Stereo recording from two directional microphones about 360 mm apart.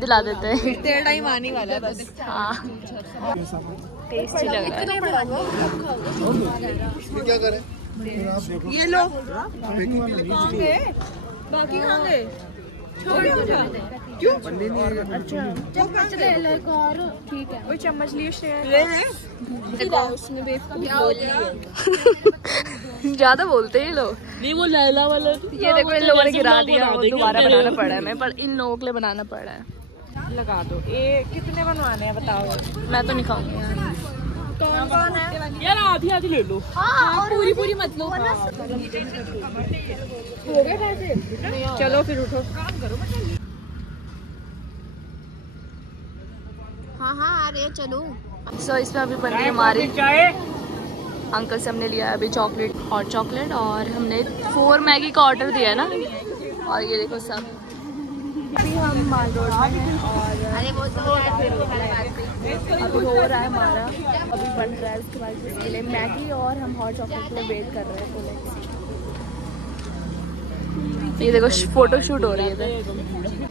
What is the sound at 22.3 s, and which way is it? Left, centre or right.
A woman's voice, centre.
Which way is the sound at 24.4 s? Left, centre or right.
Centre.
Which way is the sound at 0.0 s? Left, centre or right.
Centre.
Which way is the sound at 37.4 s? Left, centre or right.
Centre.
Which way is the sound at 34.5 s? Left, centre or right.
Left.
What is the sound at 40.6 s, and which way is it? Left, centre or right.
Speech, left.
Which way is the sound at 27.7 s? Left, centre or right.
Centre.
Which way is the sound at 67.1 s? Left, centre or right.
Centre.